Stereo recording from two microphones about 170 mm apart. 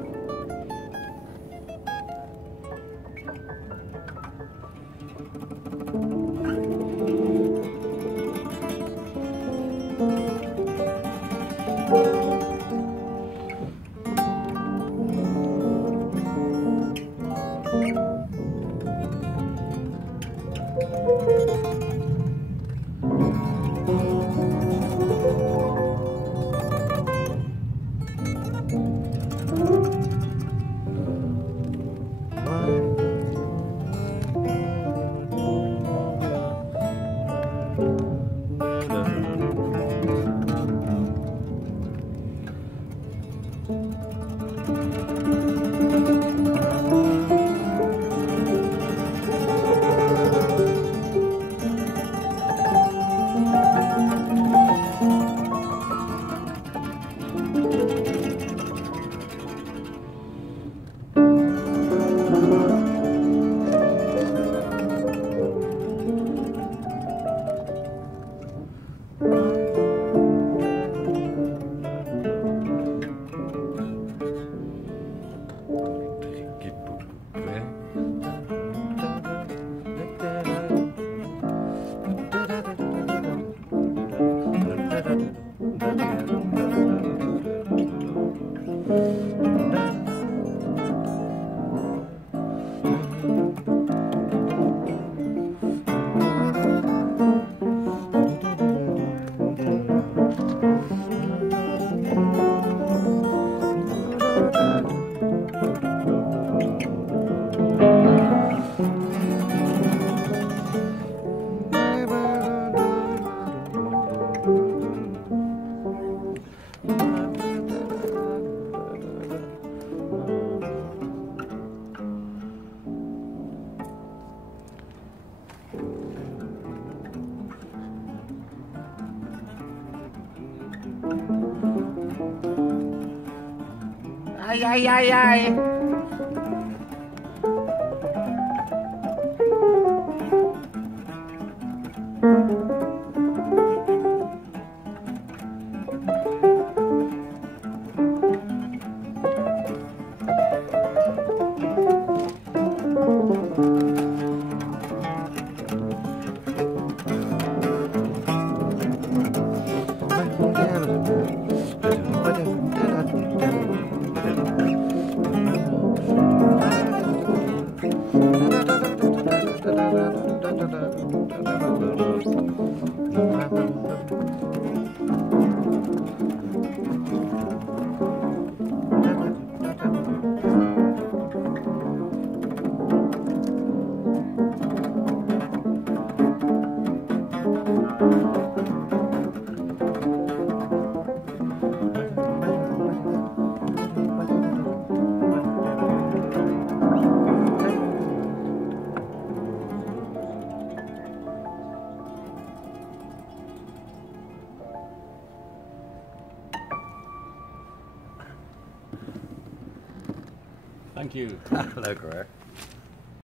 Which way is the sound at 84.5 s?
5° right (ahead or behind).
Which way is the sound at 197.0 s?
10° right (ahead or behind).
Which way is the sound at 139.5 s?
15° right (ahead or behind).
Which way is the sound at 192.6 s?
15° right (ahead or behind).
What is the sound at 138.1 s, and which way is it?
Music, 10° left (ahead or behind).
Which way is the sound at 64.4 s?
5° left (ahead or behind).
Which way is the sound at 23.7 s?
15° right (ahead or behind).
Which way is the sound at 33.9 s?
40° left (ahead or behind).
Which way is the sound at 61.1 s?
25° right (ahead or behind).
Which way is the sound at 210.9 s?
35° right (ahead or behind).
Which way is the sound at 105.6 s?
10° right (ahead or behind).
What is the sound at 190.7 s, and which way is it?
Music, 15° right (ahead or behind).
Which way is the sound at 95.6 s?
10° left (ahead or behind).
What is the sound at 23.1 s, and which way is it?
Music, 15° right (ahead or behind).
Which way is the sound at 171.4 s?
10° right (ahead or behind).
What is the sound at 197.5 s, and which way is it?
Music, 10° left (ahead or behind).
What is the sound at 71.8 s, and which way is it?
Music, centre (ahead or behind).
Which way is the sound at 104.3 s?
5° left (ahead or behind).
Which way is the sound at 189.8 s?
10° left (ahead or behind).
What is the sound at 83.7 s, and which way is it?
Music, 30° right (ahead or behind).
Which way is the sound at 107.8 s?
55° right (ahead or behind).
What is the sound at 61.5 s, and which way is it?
Music, centre (ahead or behind).